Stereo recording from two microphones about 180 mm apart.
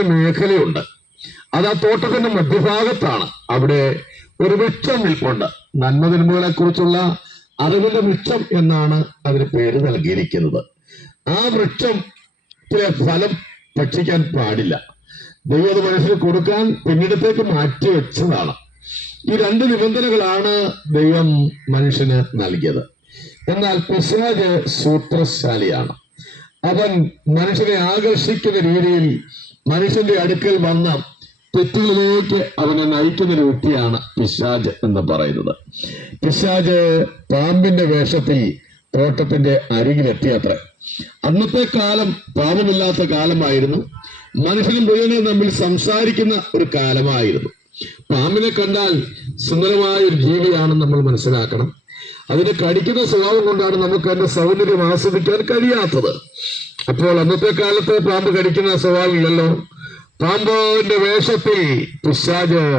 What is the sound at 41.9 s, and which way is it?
A man's voice, 40° right (ahead or behind).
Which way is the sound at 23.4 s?
65° right (ahead or behind).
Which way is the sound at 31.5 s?
25° right (ahead or behind).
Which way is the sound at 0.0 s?
Centre (ahead or behind).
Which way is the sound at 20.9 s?
45° right (ahead or behind).